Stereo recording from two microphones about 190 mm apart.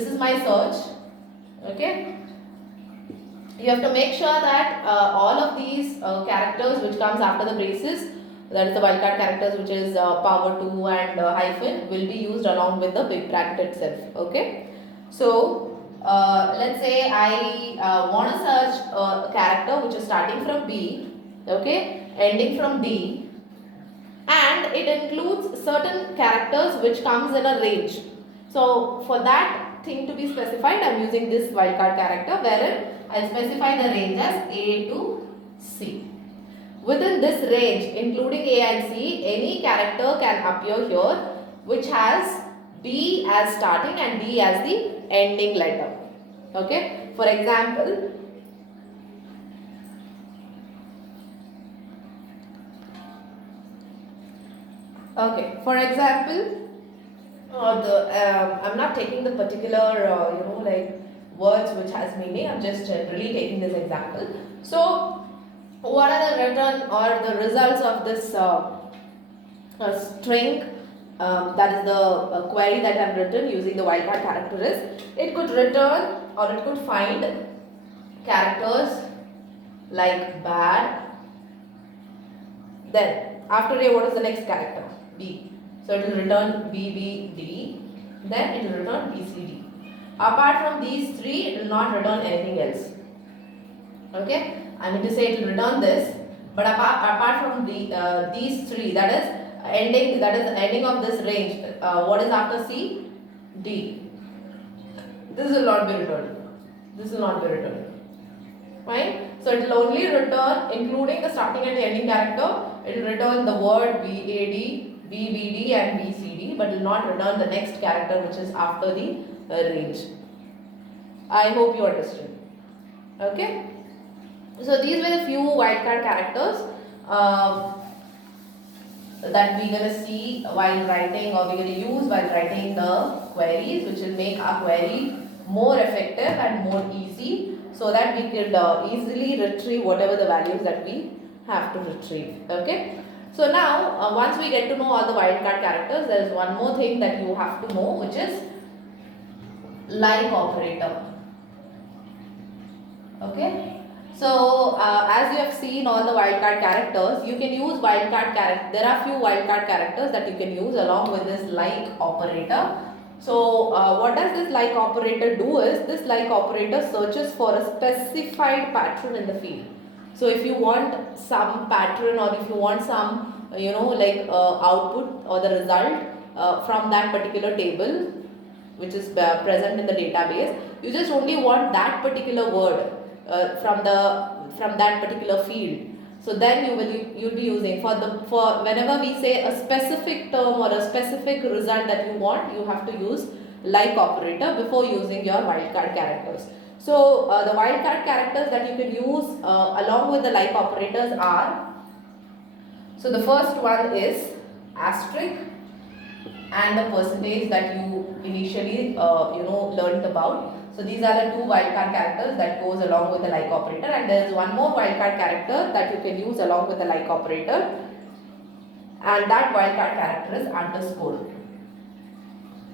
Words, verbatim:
This is my search. Okay. You have to make sure that uh, all of these uh, characters which comes after the braces, that is the wildcard characters, which is uh, power two and uh, hyphen, will be used along with the big bracket itself. Okay. So uh, let's say I uh, want to search a character which is starting from B, okay, ending from D, and it includes certain characters which comes in a range. So for that thing to be specified, I am using this wildcard character wherein I specify the range as A to C. Within this range, including A and C, any character can appear here which has B as starting and D as the ending letter. Okay. For example, okay. For example, uh, the um, I'm not taking the particular uh, you know like words which has meaning. I'm just generally taking this example. So, what are the return or the results of this uh, uh, string? Um, that is the uh, query that I have written using the wildcard character is, it could return or it could find characters like bad. Then after A, what is the next character? B. So it will return B, B, D. Then it will return B, C, D. Apart from these three, it will not return anything else. Okay, I mean to say it will return this, but apart, apart from the uh, these three, that is ending, that is the ending of this range, uh, what is after C? D. This will not be returned. This will not be returned. Fine. So it will only return, including the starting and the ending character, it will return the word B A D, B B D and B C D, but will not return the next character which is after the uh, range. I hope you understood. Okay. So these were the few wildcard characters uh, that we're going to see while writing, or we're going to use while writing the queries, which will make our query more effective and more easy, so that we could uh, easily retrieve whatever the values that we have to retrieve. Okay. So now uh, once we get to know all the wildcard characters, there is one more thing that you have to know, which is like operator. Okay. So uh, as you have seen all the wildcard characters, you can use wildcard character. There are few wildcard characters that you can use along with this like operator. So uh, what does this like operator do is, this like operator searches for a specified pattern in the field. So if you want some pattern, or if you want some you know like uh, output or the result uh, from that particular table which is uh, present in the database, you just only want that particular word uh, from the from that particular field. So then you will you'll be using for the for whenever we say a specific term or a specific result that you want, you have to use like operator before using your wildcard characters. So uh, the wildcard characters that you can use uh, along with the like operators are, so the first one is asterisk and the percentage that you initially uh, you know learned about. So these are the two wildcard characters that goes along with the like operator, and there is one more wildcard character that you can use along with the like operator, and that wildcard character is underscore.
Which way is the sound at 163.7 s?
25° left (ahead or behind).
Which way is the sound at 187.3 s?
30° left (ahead or behind).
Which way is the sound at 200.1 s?
30° left (ahead or behind).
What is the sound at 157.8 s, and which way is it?
A woman's voice, 30° left (ahead or behind).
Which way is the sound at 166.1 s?
25° left (ahead or behind).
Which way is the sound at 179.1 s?
25° left (ahead or behind).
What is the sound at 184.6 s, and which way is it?
A woman's voice, 25° left (ahead or behind).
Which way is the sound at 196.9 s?
20° left (ahead or behind).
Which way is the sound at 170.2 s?
30° left (ahead or behind).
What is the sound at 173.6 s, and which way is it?
A woman's voice, 30° left (ahead or behind).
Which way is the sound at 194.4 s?
30° left (ahead or behind).